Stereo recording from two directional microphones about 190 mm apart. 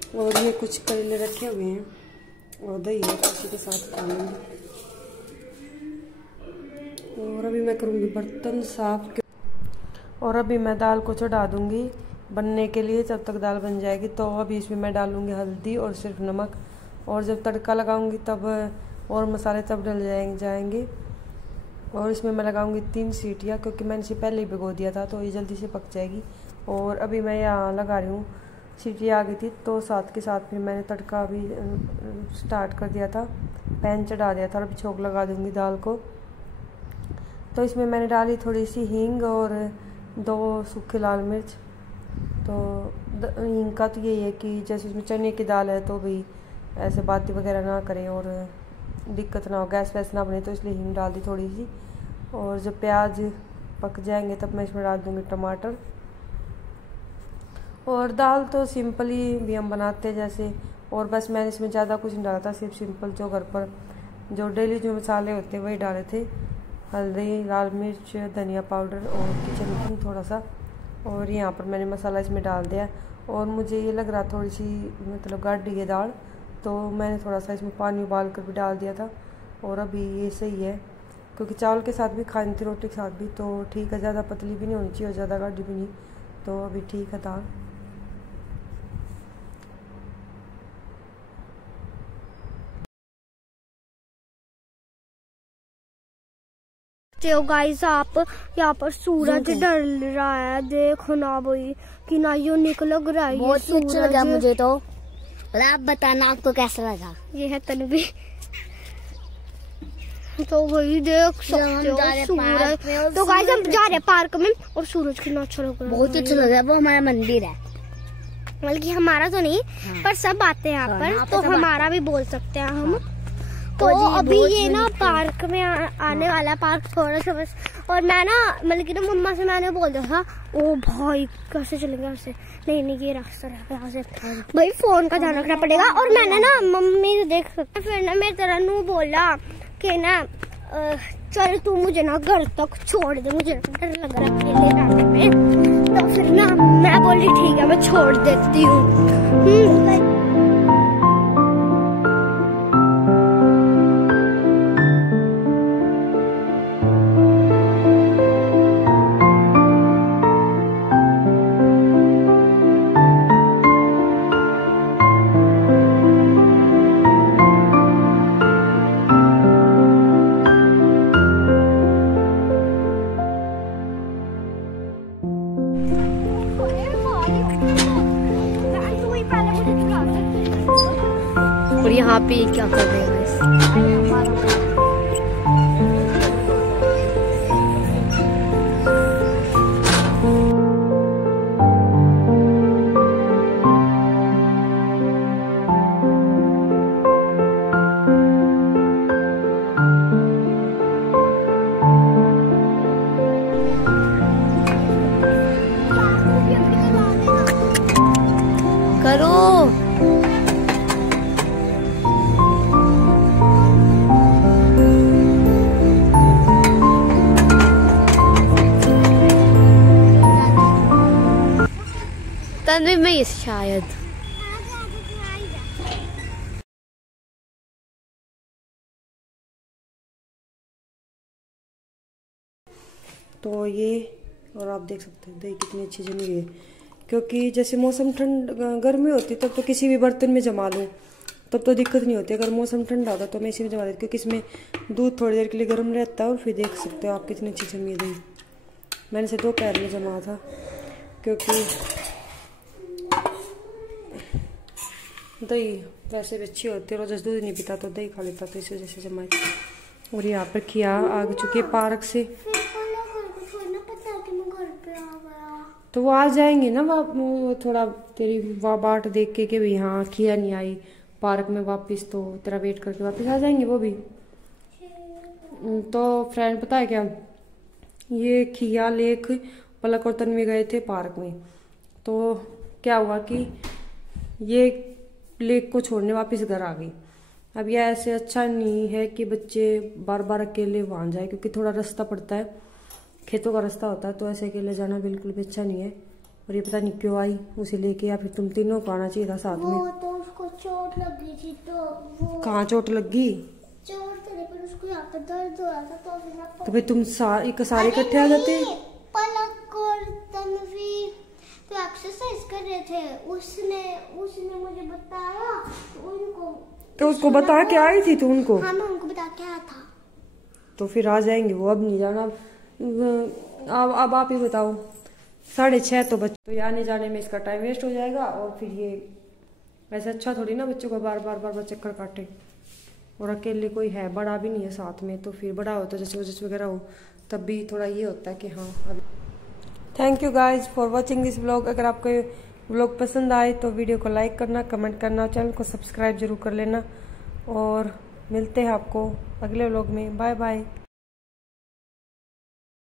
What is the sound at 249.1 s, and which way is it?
Speech, centre (ahead or behind).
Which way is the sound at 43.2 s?
Centre (ahead or behind).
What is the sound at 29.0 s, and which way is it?
A woman's voice, centre (ahead or behind).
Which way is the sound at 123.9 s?
10° left (ahead or behind).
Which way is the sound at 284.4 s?
Centre (ahead or behind).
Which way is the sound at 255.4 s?
15° right (ahead or behind).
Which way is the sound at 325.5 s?
5° right (ahead or behind).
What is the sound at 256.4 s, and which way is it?
Speech, 5° right (ahead or behind).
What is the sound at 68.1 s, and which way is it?
A woman's voice, centre (ahead or behind).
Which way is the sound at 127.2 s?
5° right (ahead or behind).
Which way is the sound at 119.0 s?
5° right (ahead or behind).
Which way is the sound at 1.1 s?
5° left (ahead or behind).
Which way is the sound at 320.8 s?
10° right (ahead or behind).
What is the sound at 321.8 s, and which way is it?
A woman's voice, 25° right (ahead or behind).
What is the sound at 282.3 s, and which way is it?
A woman's voice, 5° left (ahead or behind).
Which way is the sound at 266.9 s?
30° right (ahead or behind).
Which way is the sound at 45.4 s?
Centre (ahead or behind).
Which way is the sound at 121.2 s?
10° left (ahead or behind).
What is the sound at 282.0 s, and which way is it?
Speech, centre (ahead or behind).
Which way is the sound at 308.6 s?
5° right (ahead or behind).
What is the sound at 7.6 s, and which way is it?
A woman's voice, 5° left (ahead or behind).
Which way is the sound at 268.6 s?
10° right (ahead or behind).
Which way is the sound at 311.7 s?
10° right (ahead or behind).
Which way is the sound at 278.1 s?
5° left (ahead or behind).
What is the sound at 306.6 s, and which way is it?
A woman's voice, 15° right (ahead or behind).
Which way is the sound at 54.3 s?
Centre (ahead or behind).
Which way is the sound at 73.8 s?
Centre (ahead or behind).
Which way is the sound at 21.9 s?
Centre (ahead or behind).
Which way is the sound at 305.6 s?
10° left (ahead or behind).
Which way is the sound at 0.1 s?
15° left (ahead or behind).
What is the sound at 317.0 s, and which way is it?
Speech, 10° right (ahead or behind).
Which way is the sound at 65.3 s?
5° right (ahead or behind).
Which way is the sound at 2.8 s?
Centre (ahead or behind).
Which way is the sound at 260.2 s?
15° right (ahead or behind).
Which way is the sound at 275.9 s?
Centre (ahead or behind).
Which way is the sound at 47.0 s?
Centre (ahead or behind).